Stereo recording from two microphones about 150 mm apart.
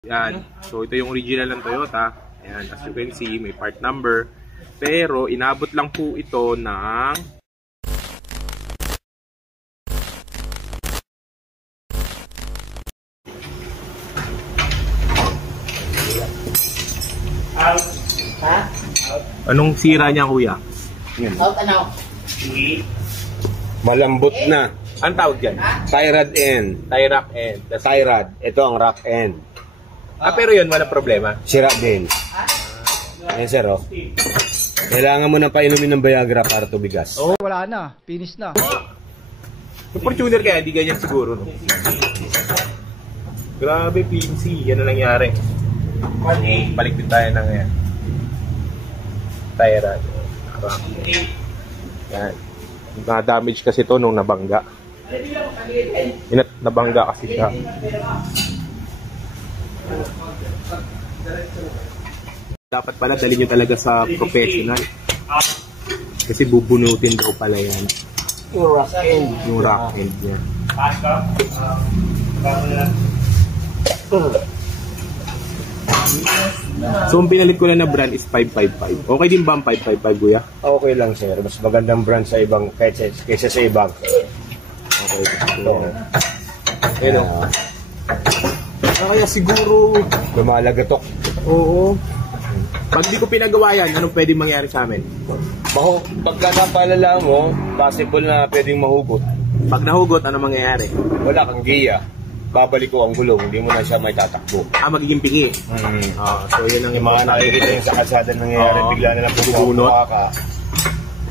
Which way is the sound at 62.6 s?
20° left (ahead or behind).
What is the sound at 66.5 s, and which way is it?
Speech, 35° left (ahead or behind).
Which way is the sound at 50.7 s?
Centre (ahead or behind).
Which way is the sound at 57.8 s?
Centre (ahead or behind).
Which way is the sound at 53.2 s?
25° right (ahead or behind).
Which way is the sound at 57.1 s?
10° right (ahead or behind).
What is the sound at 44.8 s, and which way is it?
Speech, 5° left (ahead or behind).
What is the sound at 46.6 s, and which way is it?
Speech, centre (ahead or behind).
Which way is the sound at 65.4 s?
Centre (ahead or behind).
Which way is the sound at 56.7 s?
25° right (ahead or behind).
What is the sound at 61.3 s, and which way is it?
Speech, centre (ahead or behind).